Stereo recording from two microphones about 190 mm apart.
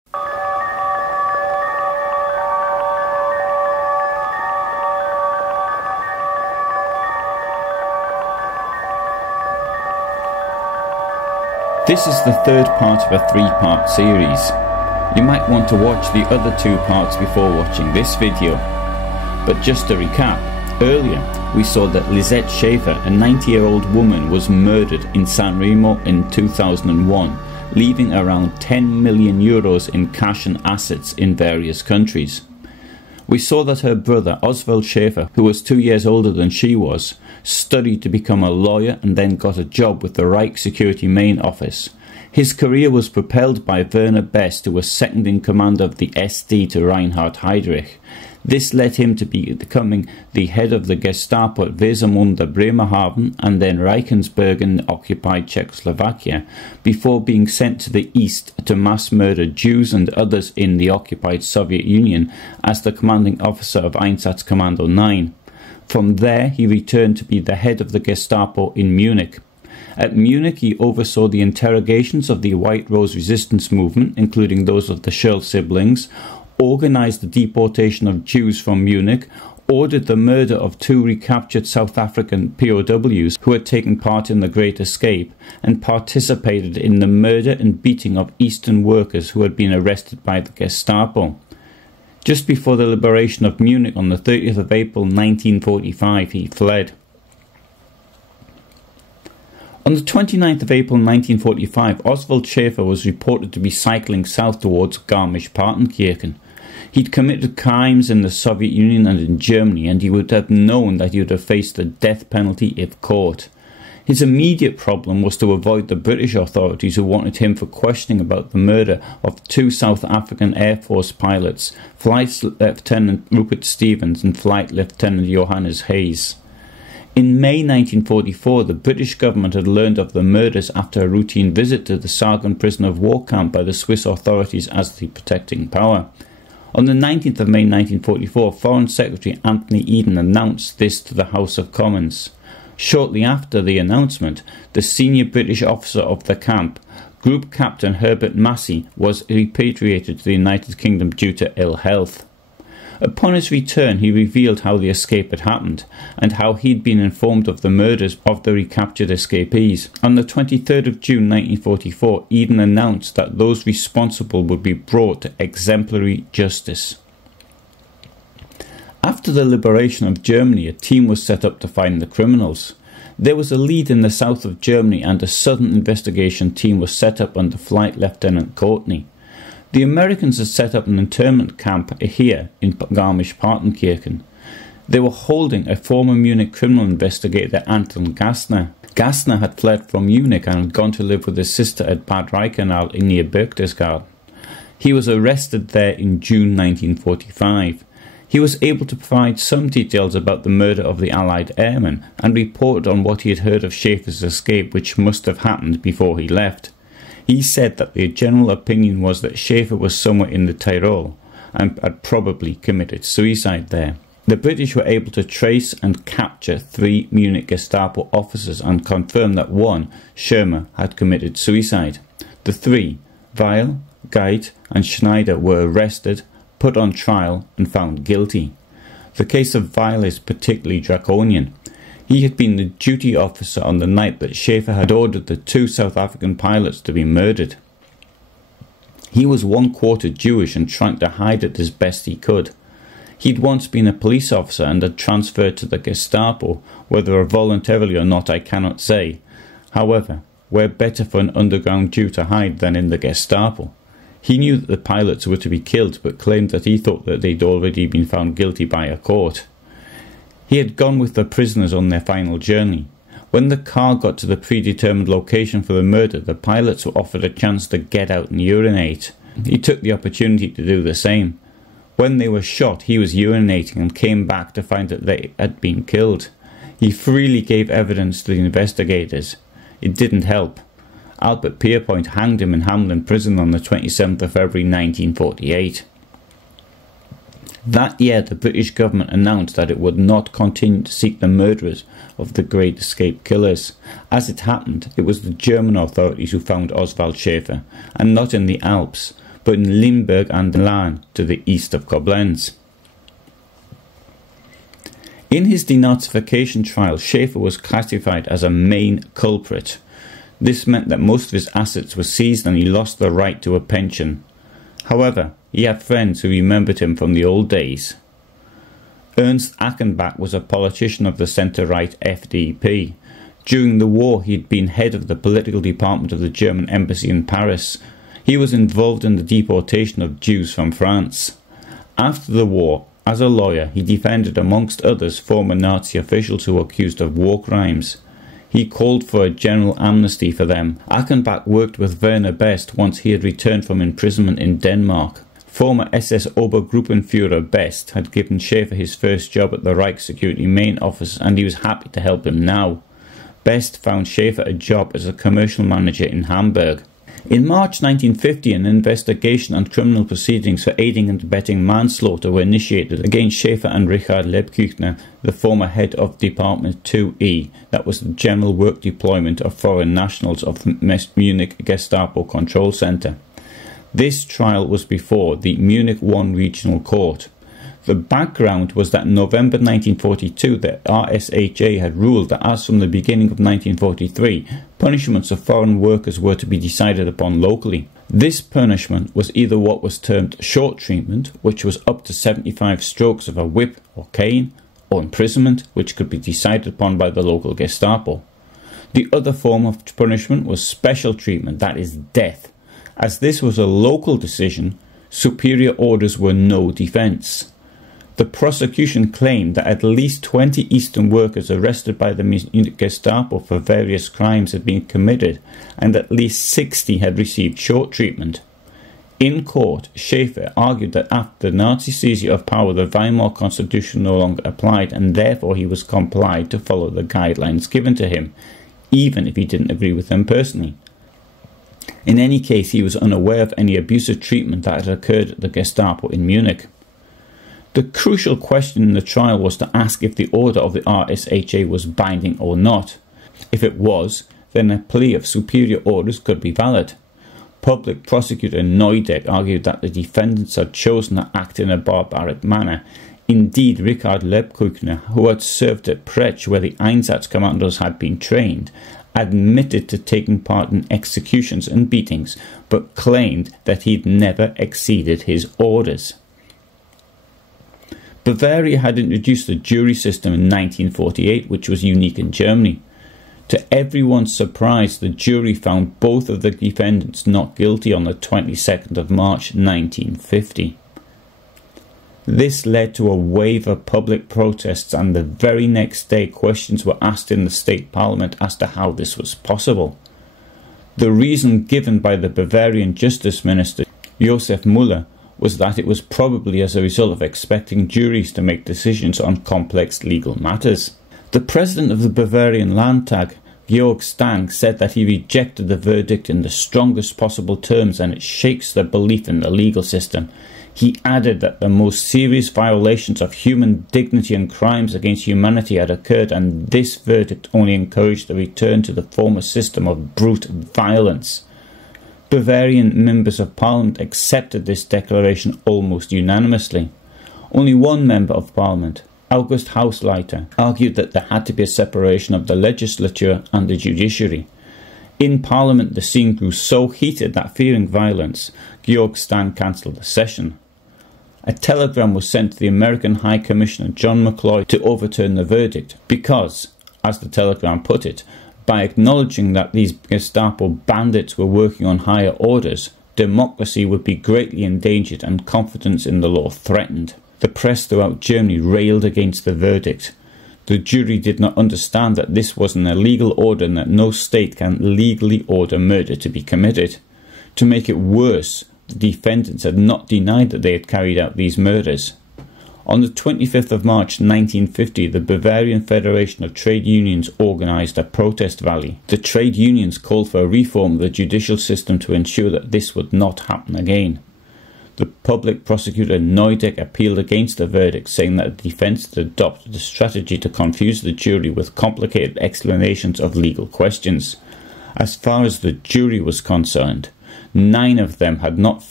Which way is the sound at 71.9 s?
50° left (ahead or behind).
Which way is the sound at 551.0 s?
40° left (ahead or behind).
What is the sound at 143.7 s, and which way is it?
Speech, 45° left (ahead or behind).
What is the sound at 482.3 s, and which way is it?
Speech, 40° left (ahead or behind).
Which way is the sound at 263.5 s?
45° left (ahead or behind).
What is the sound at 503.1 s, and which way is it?
Speech, 40° left (ahead or behind).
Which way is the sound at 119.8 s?
45° left (ahead or behind).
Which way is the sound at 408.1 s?
40° left (ahead or behind).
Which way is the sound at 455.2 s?
40° left (ahead or behind).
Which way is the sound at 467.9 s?
40° left (ahead or behind).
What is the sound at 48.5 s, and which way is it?
Speech, 50° left (ahead or behind).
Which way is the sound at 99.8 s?
50° left (ahead or behind).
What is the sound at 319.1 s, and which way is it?
Speech, 45° left (ahead or behind).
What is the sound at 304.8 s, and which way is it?
Speech, 45° left (ahead or behind).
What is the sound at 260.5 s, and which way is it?
Speech, 45° left (ahead or behind).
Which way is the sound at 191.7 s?
45° left (ahead or behind).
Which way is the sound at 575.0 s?
35° left (ahead or behind).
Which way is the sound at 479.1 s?
35° left (ahead or behind).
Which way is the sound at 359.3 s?
40° left (ahead or behind).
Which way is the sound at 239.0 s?
45° left (ahead or behind).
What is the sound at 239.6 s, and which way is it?
Speech, 45° left (ahead or behind).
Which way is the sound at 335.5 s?
45° left (ahead or behind).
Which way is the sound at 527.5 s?
40° left (ahead or behind).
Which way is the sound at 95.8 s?
50° left (ahead or behind).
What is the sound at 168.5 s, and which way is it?
Speech, 45° left (ahead or behind).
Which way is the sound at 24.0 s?
45° left (ahead or behind).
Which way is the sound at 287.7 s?
45° left (ahead or behind).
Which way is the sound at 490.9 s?
40° left (ahead or behind).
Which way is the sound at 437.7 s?
40° left (ahead or behind).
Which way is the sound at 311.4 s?
45° left (ahead or behind).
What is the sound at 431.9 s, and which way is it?
Speech, 40° left (ahead or behind).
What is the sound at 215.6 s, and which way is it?
Speech, 45° left (ahead or behind).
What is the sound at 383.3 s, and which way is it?
Speech, 40° left (ahead or behind).